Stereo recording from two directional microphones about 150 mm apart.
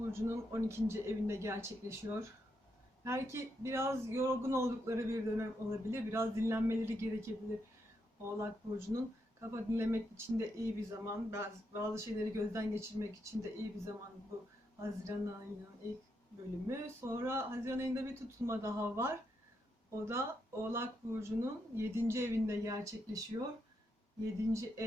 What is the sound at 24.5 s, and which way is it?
Speech, 20° right (ahead or behind).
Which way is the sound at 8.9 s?
25° right (ahead or behind).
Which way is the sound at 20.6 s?
15° right (ahead or behind).